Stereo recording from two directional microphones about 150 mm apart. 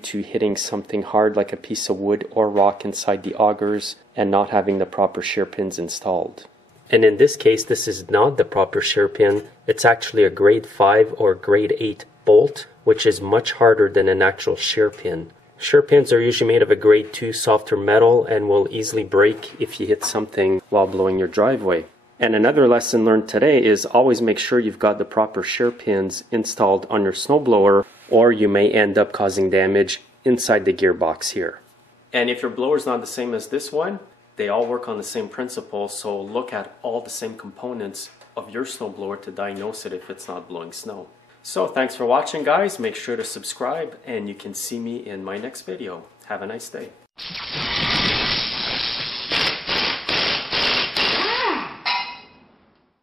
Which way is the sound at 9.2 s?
15° right (ahead or behind).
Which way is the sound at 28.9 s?
30° right (ahead or behind).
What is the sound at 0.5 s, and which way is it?
Speech, 30° right (ahead or behind).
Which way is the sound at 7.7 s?
30° right (ahead or behind).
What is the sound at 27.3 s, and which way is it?
Speech, 20° right (ahead or behind).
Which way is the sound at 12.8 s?
15° right (ahead or behind).